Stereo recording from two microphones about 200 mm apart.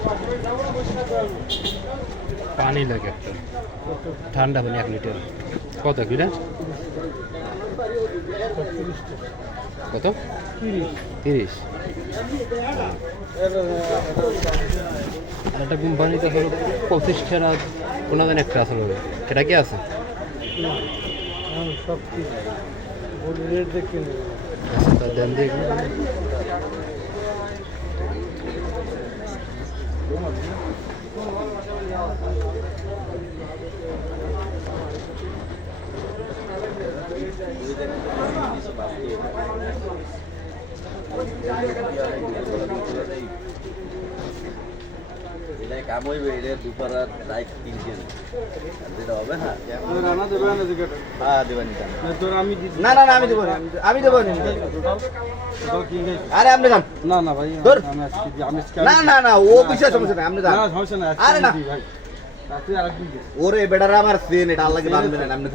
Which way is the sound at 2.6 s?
50° right (ahead or behind).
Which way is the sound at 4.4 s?
50° right (ahead or behind).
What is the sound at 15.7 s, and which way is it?
Speech, 35° right (ahead or behind).